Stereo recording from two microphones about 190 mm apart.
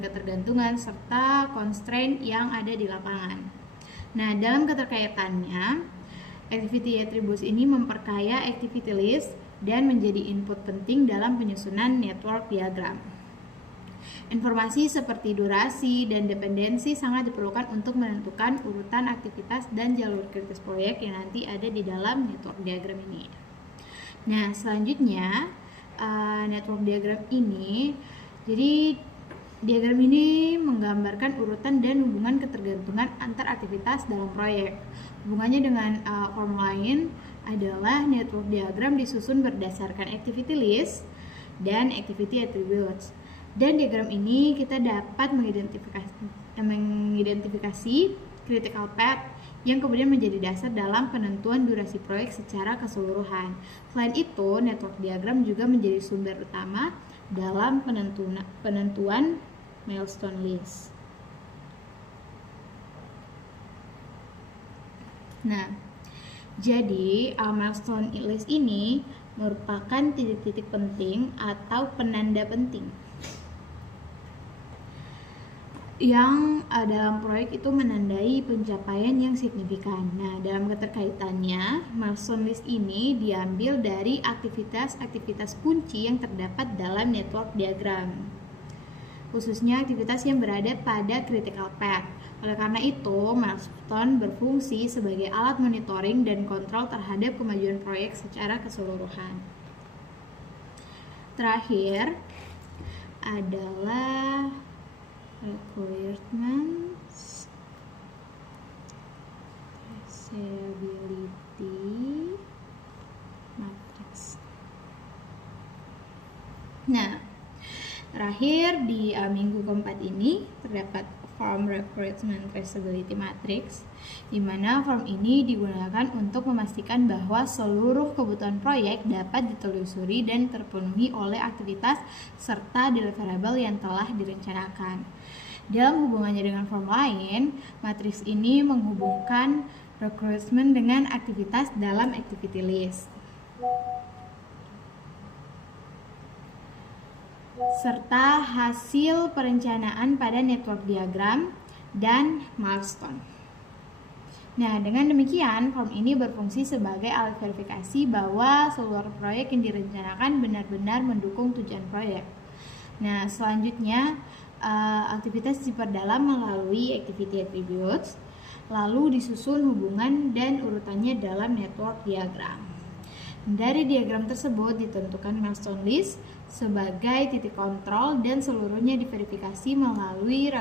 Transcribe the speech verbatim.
ketergantungan serta constraint yang ada di lapangan. Nah, dalam keterkaitannya, activity attributes ini memperkaya activity list dan menjadi input penting dalam penyusunan network diagram. Informasi seperti durasi dan dependensi sangat diperlukan untuk menentukan urutan aktivitas dan jalur kritis proyek yang nanti ada di dalam network diagram ini. Nah, selanjutnya uh, network diagram ini, jadi diagram ini menggambarkan urutan dan hubungan ketergantungan antar aktivitas dalam proyek. Hubungannya dengan uh, form lain adalah network diagram disusun berdasarkan activity list dan activity attributes. Dan diagram ini kita dapat mengidentifikasi, mengidentifikasi critical path yang kemudian menjadi dasar dalam penentuan durasi proyek secara keseluruhan. Selain itu, network diagram juga menjadi sumber utama dalam penentuan, penentuan milestone list. Nah, jadi uh, milestone list ini merupakan titik-titik penting atau penanda penting yang uh, dalam proyek itu menandai pencapaian yang signifikan. Nah, dalam keterkaitannya, milestone list ini diambil dari aktivitas-aktivitas kunci yang terdapat dalam network diagram, khususnya aktivitas yang berada pada critical path. Oleh karena itu, milestone berfungsi sebagai alat monitoring dan kontrol terhadap kemajuan proyek secara keseluruhan. Terakhir adalah requirements, traceability matrix. Nah, terakhir di uh, minggu keempat ini terdapat form recruitment traceability matrix, di mana form ini digunakan untuk memastikan bahwa seluruh kebutuhan proyek dapat ditelusuri dan terpenuhi oleh aktivitas serta deliverable yang telah direncanakan. Dalam hubungannya dengan form lain, matriks ini menghubungkan recruitment dengan aktivitas dalam activity list, serta hasil perencanaan pada network diagram dan milestone. Nah, dengan demikian, form ini berfungsi sebagai alat verifikasi bahwa seluruh proyek yang direncanakan benar-benar mendukung tujuan proyek. Nah, selanjutnya, uh, aktivitas diperdalam melalui activity attributes, lalu disusun hubungan dan urutannya dalam network diagram. Dari diagram tersebut ditentukan milestone list sebagai titik kontrol dan seluruhnya diverifikasi melalui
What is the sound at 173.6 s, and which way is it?
A woman's voice, 35° right (ahead or behind).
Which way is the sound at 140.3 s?
45° right (ahead or behind).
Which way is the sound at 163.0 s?
40° right (ahead or behind).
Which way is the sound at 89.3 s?
20° right (ahead or behind).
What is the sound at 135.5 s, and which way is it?
A woman's voice, 50° right (ahead or behind).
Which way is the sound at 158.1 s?
40° right (ahead or behind).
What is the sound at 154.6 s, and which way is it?
A woman's voice, 45° right (ahead or behind).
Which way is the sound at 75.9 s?
45° right (ahead or behind).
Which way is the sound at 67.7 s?
35° right (ahead or behind).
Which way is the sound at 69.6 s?
35° right (ahead or behind).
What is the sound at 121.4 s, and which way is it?
A woman's voice, 40° right (ahead or behind).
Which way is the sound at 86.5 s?
35° right (ahead or behind).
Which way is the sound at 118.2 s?
40° right (ahead or behind).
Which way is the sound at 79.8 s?
35° right (ahead or behind).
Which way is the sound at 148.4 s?
45° right (ahead or behind).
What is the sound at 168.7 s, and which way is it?
A woman's voice, 35° right (ahead or behind).